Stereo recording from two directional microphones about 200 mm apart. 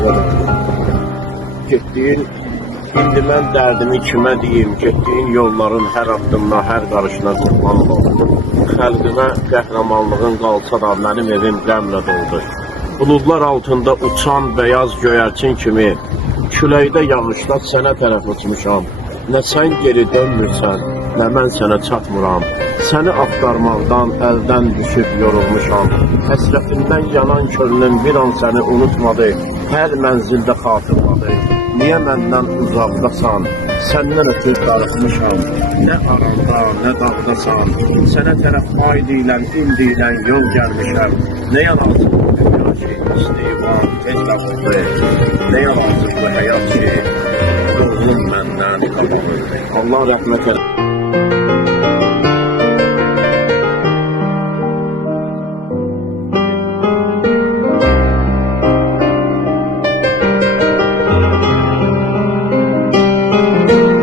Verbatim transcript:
Getdiyin, indi mən dərdimi kimə deyim, getdiyin yolların hər addımına, hər qarışına qurban olsun. Xəlqimə qəhrəmanlığın qalsa da mənim evim qəmlə doldu. Buludlar altında uçan beyaz göyərçin kimi, küləkdə yağışda sənə tərəf uçmuşam. Nə sən geri dönmürsən, nə mən sənə çatmıram. Səni axtarmaqdan əldən düşüb yorulmuşam. Həsrətindən yanan könlüm bir an səni unutmadı, hər mənzildə xatırladı. Niyə məndən uzaqdasan, səndən ötür darıxmışam. Nə aranda, nə dağdasan, sənə tərəf aydı ilə, indi ilə yol gəlmişəm. Nə yalansın bu həyat ki, istiğam tez tapıldı. Nə yalansın bu həyat ki, doğum məndən qabağıdır. Allah rəhmət eləsin.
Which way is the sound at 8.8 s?
Centre (ahead or behind).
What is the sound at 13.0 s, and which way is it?
Speech, centre (ahead or behind).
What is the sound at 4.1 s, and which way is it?
Speech, centre (ahead or behind).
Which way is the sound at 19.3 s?
25° left (ahead or behind).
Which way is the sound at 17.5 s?
25° left (ahead or behind).